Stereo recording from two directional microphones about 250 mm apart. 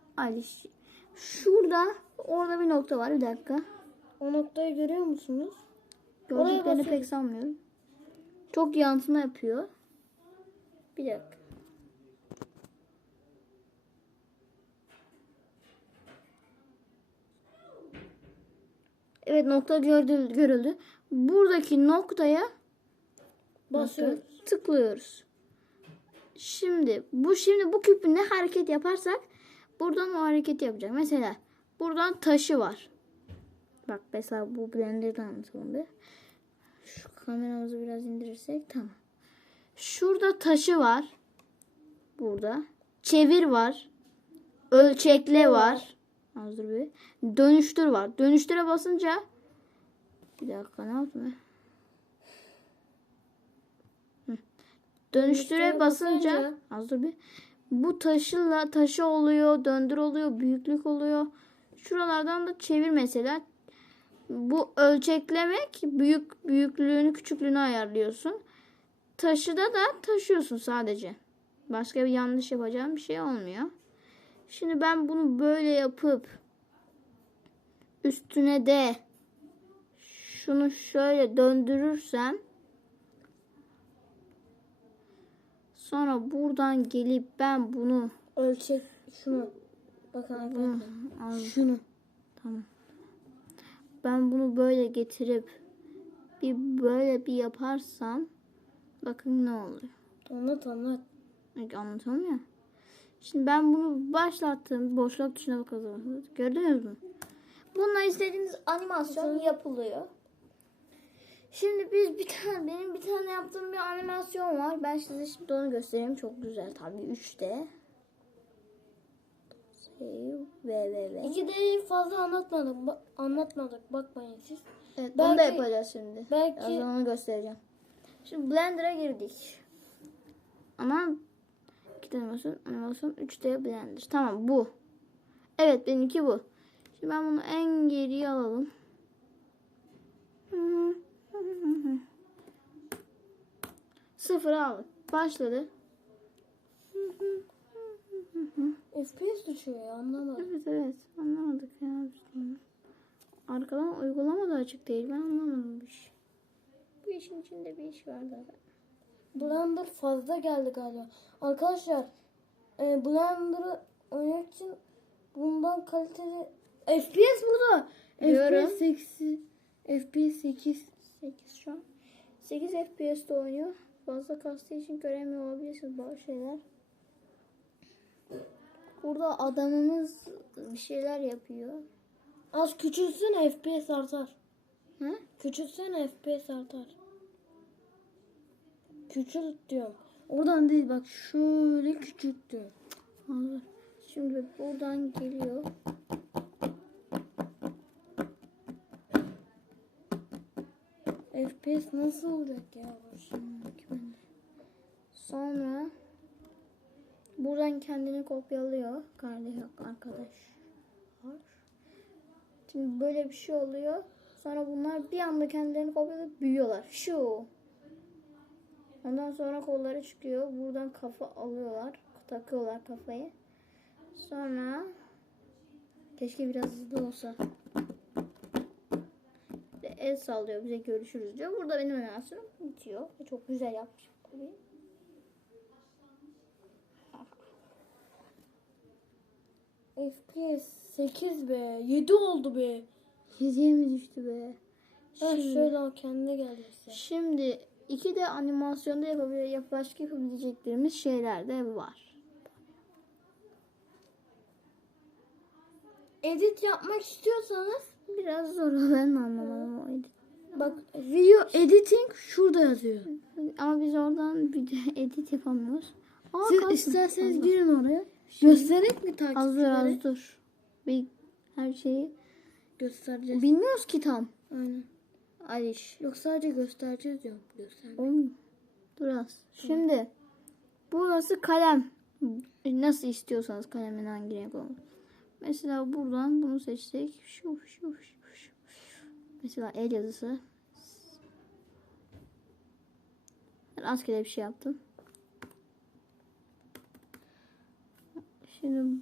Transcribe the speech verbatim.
Hadi şurada orada bir nokta var. Bir dakika. O noktayı görüyor musunuz? Gördüklerini pek sanmıyorum. Çok yansıma yapıyor. Bir dakika. Evet, nokta görüldü. görüldü. Buradaki noktaya basıyoruz. Nokta, tıklıyoruz. Şimdi bu şimdi bu küpü ne hareket yaparsak buradan o hareketi yapacak. Mesela buradan taşı var. Bak mesela bu Blender'dan anlatalım bir. Şu kameramızı biraz indirirsek tamam. Şurada taşı var. Burada. Çevir var. Ölçekle var. Hazır bir. Dönüştür var. Dönüştüre basınca bir dakika ne yaptım ben? Dönüştüre basınca, basınca hazır bir. Bu taşıyla taşı oluyor, döndür oluyor, büyüklük oluyor. Şuralardan da çevir mesela. Bu ölçeklemek, büyük büyüklüğünü, küçüklüğünü ayarlıyorsun. Taşıda da taşıyorsun sadece. Başka bir yanlış yapacağım bir şey olmuyor. Şimdi ben bunu böyle yapıp üstüne de şunu şöyle döndürürsem sonra buradan gelip ben bunu ölçek şunu bakın bunu, şunu tamam. Ben bunu böyle getirip bir böyle bir yaparsam bakın ne oluyor. Anlat anlat. Anlatalım ya. Şimdi ben bunu başlattım. Boşluk tuşuna bakalım. Gördünüz mü? Bununla istediğiniz animasyon yapılıyor. Şimdi biz bir tane benim bir tane yaptığım bir animasyon var. Ben size şimdi onu göstereyim. Çok güzel tabii. üçte. Ve ve ve. ikide fazla anlatmadık. Ba- anlatmadık. Bakmayın siz. Evet, belki, onu da yapacağız şimdi. Belki birazdan onu göstereceğim. Şimdi Blender'a girdik. Ama animasyon, animasyon üçte Blender. Tamam bu. Evet benimki bu. Şimdi ben bunu en geriye alalım. Sıfıra alın. Başladı. F P S düşüyor ya, anlamadım. Evet evet anlamadık ya. Arkadan uygulama da açık değil. Ben anlamadım bu iş. Bu işin içinde bir iş var da. Blender fazla geldi galiba. Arkadaşlar e, Blender'ı oynamak için bundan kaliteli F P S burada. F P S sekiz. F P S sekiz. sekiz şu an. sekiz F P S'te oynuyor. Fazla kastığı için göremiyor olabilirsiniz bazı şeyler. Burada adamımız bir şeyler yapıyor. Az küçülsün F P S artar. He? Küçülsün F P S artar. Küçült diyorum. Oradan değil bak şöyle küçülttü. Şimdi buradan geliyor. F P S nasıl olacak ya? Sonra buradan kendini kopyalıyor. Kardeş arkadaş. Şimdi böyle bir şey oluyor. Sonra bunlar bir anda kendilerini kopyalıyor, büyüyorlar. Şu. Ondan sonra kolları çıkıyor. Buradan kafa alıyorlar. Takıyorlar kafayı. Sonra keşke biraz hızlı olsa. El sallıyor. Bize görüşürüz diyor. Burada benim animasyonum bitiyor. Çok güzel yapmış tabii. F P S sekiz be. yedi oldu be. yediye mi düştü be? Şimdi, şöyle kendine geldi bize. Şimdi iki de animasyonda yapabilecek, başka yapabileceklerimiz şeyler de var. Edit yapmak istiyorsanız biraz zor. Ben anlamadım o edit. Bak video editing şurada yazıyor. Ama biz oradan video edit yapamıyoruz. Aa, siz kalsın. İsterseniz Allah. Girin oraya. Göstererek mi takip Az dur az dur. Bir her şeyi göstereceğiz. Bilmiyoruz ki tam. Aynen. Aliş. Yok sadece göstereceğiz diyorum. Göstermek. Dur az. Tamam. Şimdi burası kalem. Nasıl istiyorsanız kalemin hangi renk olur. Mesela buradan bunu seçsek. Şu şu şu şu. Mesela el yazısı. Rastgele bir şey yaptım. Şimdi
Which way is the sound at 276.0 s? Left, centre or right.
Left.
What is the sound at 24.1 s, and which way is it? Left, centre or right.
Speech, centre.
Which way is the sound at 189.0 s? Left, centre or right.
Left.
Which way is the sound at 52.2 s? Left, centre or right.
Centre.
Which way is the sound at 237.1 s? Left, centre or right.
Centre.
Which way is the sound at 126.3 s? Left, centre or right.
Left.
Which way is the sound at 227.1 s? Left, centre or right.
Centre.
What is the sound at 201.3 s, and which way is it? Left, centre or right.
A child's voice, left.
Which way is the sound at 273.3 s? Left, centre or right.
Centre.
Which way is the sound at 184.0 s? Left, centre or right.
Left.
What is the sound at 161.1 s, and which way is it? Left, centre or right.
Speech, centre.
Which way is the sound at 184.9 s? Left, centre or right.
Centre.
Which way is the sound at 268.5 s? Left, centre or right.
Left.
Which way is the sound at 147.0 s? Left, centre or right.
Centre.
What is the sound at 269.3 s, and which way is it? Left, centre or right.
A woman's voice, centre.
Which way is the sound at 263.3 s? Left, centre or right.
Centre.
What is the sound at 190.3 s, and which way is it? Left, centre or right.
Speech, left.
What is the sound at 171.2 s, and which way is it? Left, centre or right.
A woman's voice, centre.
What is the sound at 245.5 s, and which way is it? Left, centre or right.
A child's voice, left.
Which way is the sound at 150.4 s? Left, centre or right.
Centre.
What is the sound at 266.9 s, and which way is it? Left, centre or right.
Speech, left.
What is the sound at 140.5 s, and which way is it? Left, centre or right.
Humming, centre.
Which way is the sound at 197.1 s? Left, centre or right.
Centre.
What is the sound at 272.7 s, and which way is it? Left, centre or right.
Speech, left.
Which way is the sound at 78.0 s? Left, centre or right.
Centre.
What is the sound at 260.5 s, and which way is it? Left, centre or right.
Speech, left.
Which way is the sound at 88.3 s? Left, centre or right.
Centre.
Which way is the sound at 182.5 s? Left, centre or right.
Left.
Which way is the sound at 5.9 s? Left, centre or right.
Centre.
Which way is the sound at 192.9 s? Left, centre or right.
Centre.